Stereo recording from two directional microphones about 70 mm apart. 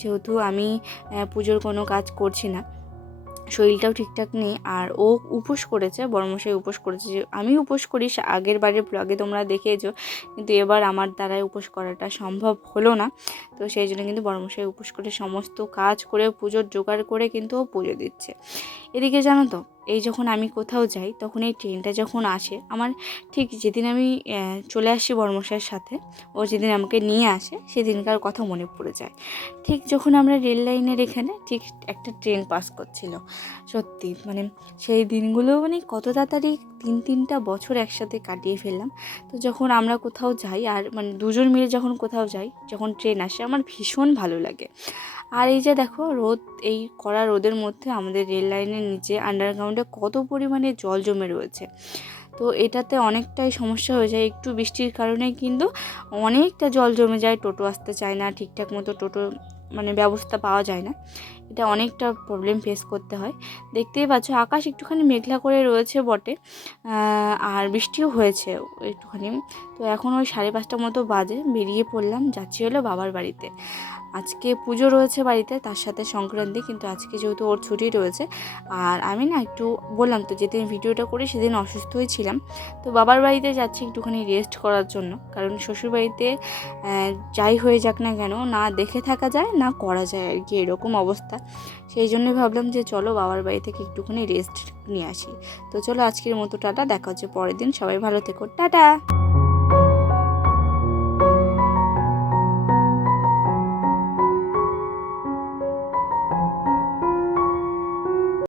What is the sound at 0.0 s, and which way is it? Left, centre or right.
Speech, left.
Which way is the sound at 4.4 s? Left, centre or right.
Left.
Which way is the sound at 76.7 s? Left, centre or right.
Left.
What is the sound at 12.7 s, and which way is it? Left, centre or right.
Speech, left.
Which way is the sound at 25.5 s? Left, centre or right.
Centre.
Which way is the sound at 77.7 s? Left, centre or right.
Left.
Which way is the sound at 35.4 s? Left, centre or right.
Centre.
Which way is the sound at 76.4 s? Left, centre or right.
Left.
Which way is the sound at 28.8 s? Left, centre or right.
Left.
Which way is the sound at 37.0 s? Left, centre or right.
Left.